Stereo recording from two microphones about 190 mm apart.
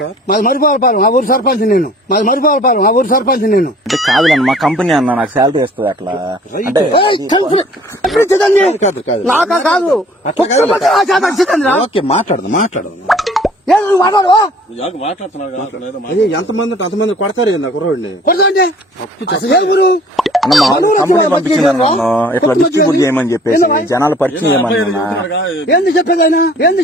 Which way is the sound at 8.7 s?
35° left (ahead or behind).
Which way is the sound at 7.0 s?
25° left (ahead or behind).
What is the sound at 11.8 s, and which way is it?
Speech, 35° left (ahead or behind).